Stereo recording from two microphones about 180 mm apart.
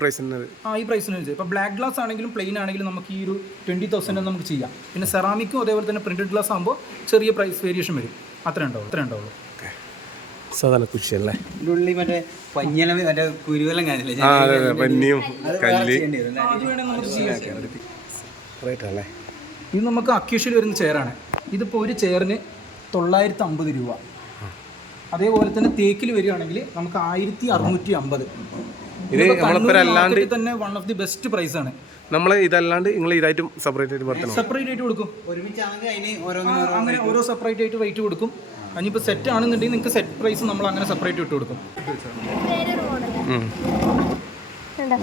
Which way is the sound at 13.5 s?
5° right (ahead or behind).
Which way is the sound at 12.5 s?
15° right (ahead or behind).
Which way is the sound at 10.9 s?
20° right (ahead or behind).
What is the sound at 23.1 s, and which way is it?
Speech, 25° left (ahead or behind).